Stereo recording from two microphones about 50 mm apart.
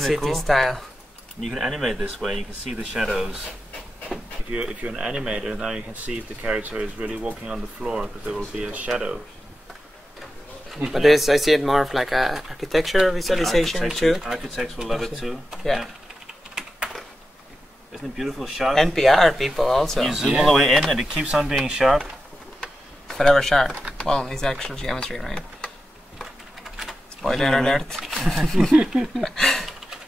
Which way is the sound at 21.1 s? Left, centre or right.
Centre.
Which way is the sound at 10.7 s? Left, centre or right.
Centre.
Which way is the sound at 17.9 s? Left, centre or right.
Centre.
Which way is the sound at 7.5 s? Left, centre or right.
Centre.